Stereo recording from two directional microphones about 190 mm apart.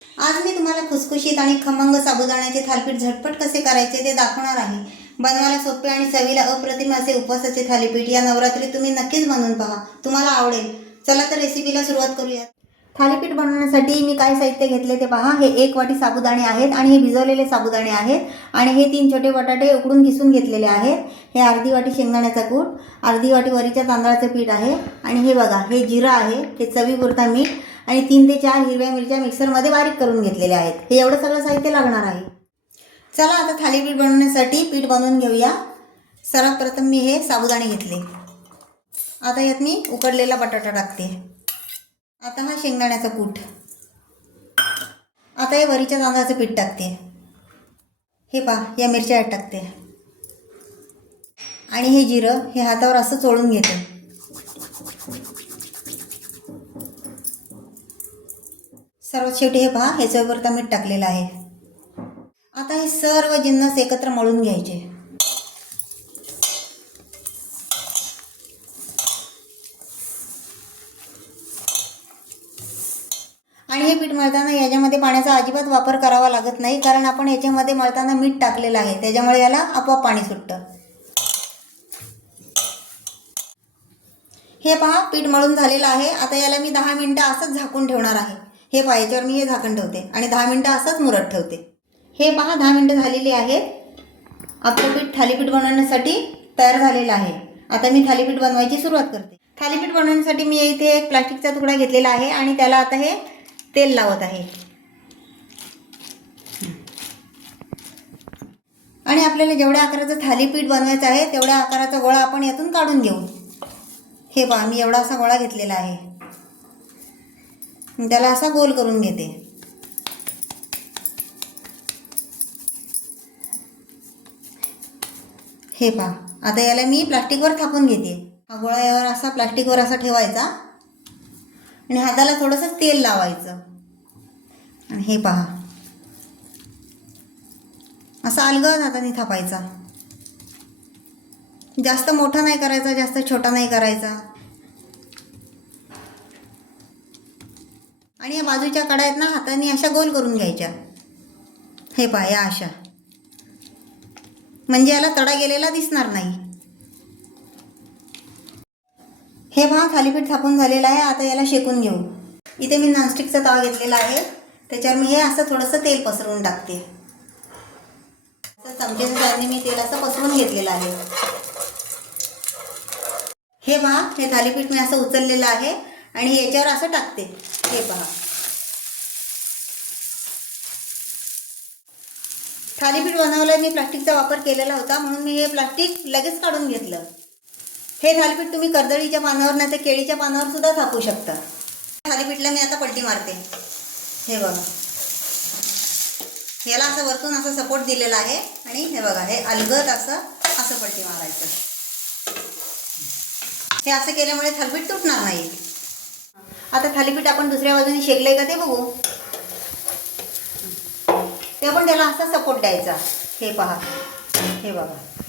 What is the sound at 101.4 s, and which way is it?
A woman's voice, 35° right (ahead or behind).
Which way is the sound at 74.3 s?
45° left (ahead or behind).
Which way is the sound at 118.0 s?
40° left (ahead or behind).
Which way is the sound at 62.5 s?
45° left (ahead or behind).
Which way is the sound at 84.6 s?
40° left (ahead or behind).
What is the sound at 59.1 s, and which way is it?
A woman's voice, 40° left (ahead or behind).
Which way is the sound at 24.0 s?
30° right (ahead or behind).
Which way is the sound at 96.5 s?
20° right (ahead or behind).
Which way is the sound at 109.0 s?
45° left (ahead or behind).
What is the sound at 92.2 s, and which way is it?
A woman's voice, 30° right (ahead or behind).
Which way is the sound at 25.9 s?
30° right (ahead or behind).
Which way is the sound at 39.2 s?
50° left (ahead or behind).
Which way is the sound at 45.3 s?
40° left (ahead or behind).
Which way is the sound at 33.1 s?
45° left (ahead or behind).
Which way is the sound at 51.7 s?
40° left (ahead or behind).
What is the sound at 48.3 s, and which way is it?
A woman's voice, 40° left (ahead or behind).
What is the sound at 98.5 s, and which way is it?
A woman's voice, 25° right (ahead or behind).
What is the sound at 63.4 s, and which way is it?
A woman's voice, 40° left (ahead or behind).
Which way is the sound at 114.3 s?
40° left (ahead or behind).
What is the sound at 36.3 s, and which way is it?
A woman's voice, 50° left (ahead or behind).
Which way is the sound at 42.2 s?
45° left (ahead or behind).